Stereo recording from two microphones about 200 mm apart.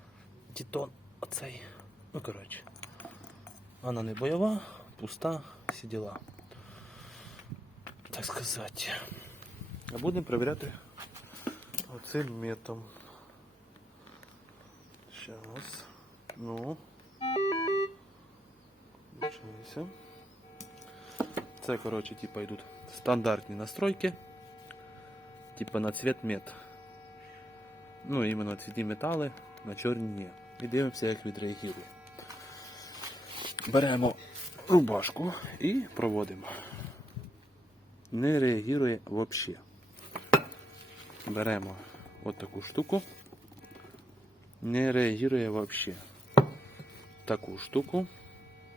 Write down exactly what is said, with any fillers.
Тітон оцей. Ну, коротше. Вона не бойова, пуста, всі діла. Так сказати. А будемо перевіряти оцим метом. Сейчас. Ну. Включайся. Це, коротше, типа йдуть стандартні настройки. Типа на цвет мет. Ну, іменно цвіті метали, на чорні ні. І дивимося, як відреагує. Беремо рубашку і проводимо. Не реагує взагалі. Беремо от таку штуку. Не реагує взагалі. Таку штуку.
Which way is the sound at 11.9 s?
5° left (ahead or behind).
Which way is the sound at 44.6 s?
5° left (ahead or behind).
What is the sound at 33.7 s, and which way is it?
Speech, 25° left (ahead or behind).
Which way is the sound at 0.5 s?
5° left (ahead or behind).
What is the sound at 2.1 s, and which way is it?
Keys jangling, 10° left (ahead or behind).